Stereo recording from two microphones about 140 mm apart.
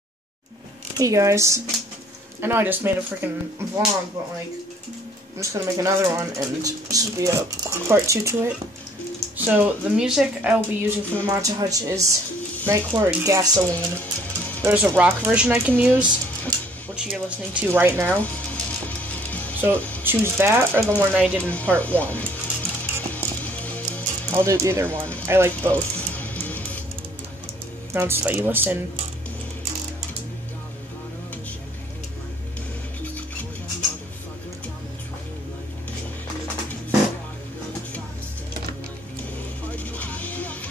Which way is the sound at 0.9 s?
25° right (ahead or behind).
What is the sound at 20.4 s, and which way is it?
Speech, 20° right (ahead or behind).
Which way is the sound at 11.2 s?
25° right (ahead or behind).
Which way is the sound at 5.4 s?
20° right (ahead or behind).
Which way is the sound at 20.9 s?
5° left (ahead or behind).